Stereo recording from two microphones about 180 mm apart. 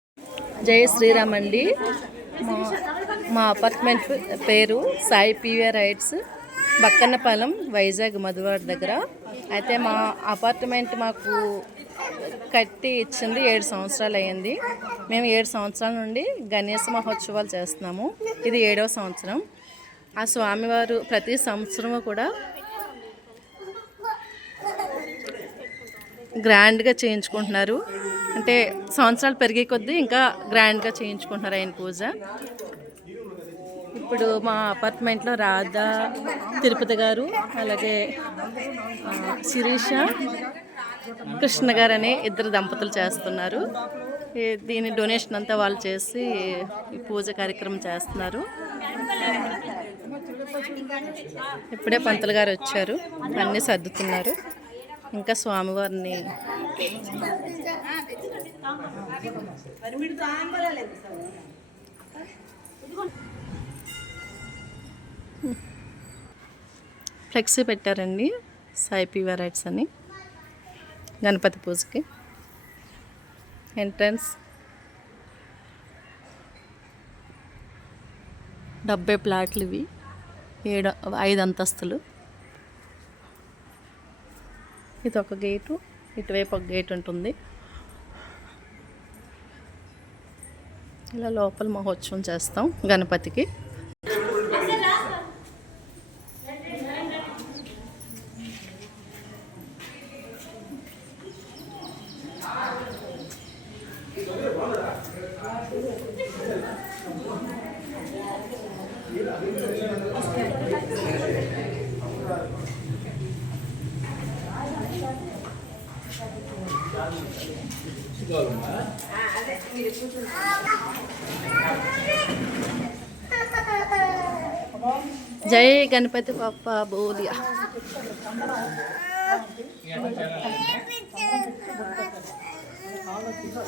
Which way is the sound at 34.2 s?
10° right (ahead or behind).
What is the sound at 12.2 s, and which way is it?
A woman's voice, 10° right (ahead or behind).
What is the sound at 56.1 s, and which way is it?
Speech, 35° right (ahead or behind).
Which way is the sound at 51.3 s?
20° right (ahead or behind).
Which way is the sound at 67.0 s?
5° left (ahead or behind).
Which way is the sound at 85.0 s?
5° right (ahead or behind).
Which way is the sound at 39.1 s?
30° right (ahead or behind).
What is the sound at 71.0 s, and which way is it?
Speech, 5° left (ahead or behind).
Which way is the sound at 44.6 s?
Centre (ahead or behind).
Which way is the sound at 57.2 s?
60° right (ahead or behind).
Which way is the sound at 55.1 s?
Centre (ahead or behind).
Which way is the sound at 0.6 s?
5° right (ahead or behind).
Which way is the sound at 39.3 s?
15° right (ahead or behind).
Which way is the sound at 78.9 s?
Centre (ahead or behind).